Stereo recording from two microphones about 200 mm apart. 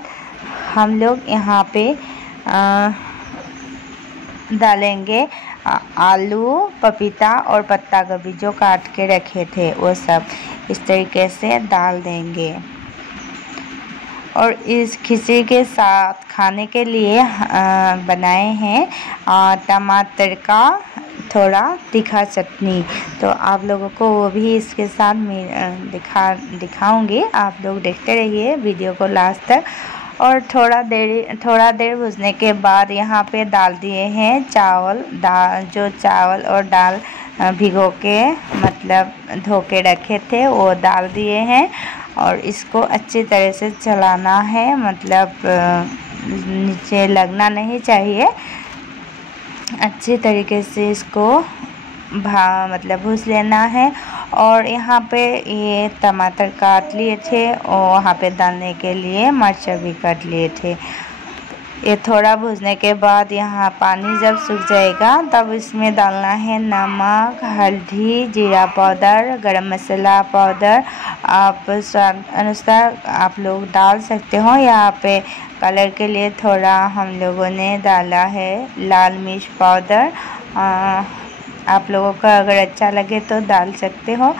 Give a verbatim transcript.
हम लोग यहाँ पे आ, डालेंगे आलू, पपीता और पत्ता गोभी जो काट के रखे थे वो सब इस तरीके से डाल देंगे। और इस खिचड़ी के साथ खाने के लिए आ, बनाए हैं आ, टमाटर का थोड़ा तीखा चटनी। तो आप लोगों को वो भी इसके साथ में दिखा दिखाऊंगी। आप लोग देखते रहिए वीडियो को लास्ट तक। और थोड़ा देर थोड़ा देर भूनने के बाद यहाँ पे डाल दिए हैं चावल दाल जो चावल और दाल भिगो के मतलब धो के रखे थे वो डाल दिए हैं। और इसको अच्छी तरह से चलाना है, मतलब नीचे लगना नहीं चाहिए। अच्छी तरीके से इसको भा मतलब भून लेना है। और यहाँ पे ये टमाटर काट लिए थे और वहाँ पे डालने के लिए मिर्चा भी काट लिए थे। ये थोड़ा भूनने के बाद यहाँ पानी जब सूख जाएगा तब इसमें डालना है नमक, हल्दी, जीरा पाउडर, गरम मसाला पाउडर। आप स्वाद अनुसार आप लोग डाल सकते हो। यहाँ पे कलर के लिए थोड़ा हम लोगों ने डाला है लाल मिर्च पाउडर। आ, आप लोगों का अगर अच्छा लगे तो डाल सकते हो।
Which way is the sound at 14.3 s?
20° left (ahead or behind).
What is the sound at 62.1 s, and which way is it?
Speech, 20° left (ahead or behind).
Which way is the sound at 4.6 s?
15° left (ahead or behind).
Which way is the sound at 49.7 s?
15° left (ahead or behind).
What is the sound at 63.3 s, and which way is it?
Speech, 20° left (ahead or behind).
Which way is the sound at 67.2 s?
15° left (ahead or behind).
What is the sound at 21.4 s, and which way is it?
A woman's voice, 25° left (ahead or behind).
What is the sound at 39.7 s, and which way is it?
A woman's voice, 5° left (ahead or behind).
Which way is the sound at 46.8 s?
15° left (ahead or behind).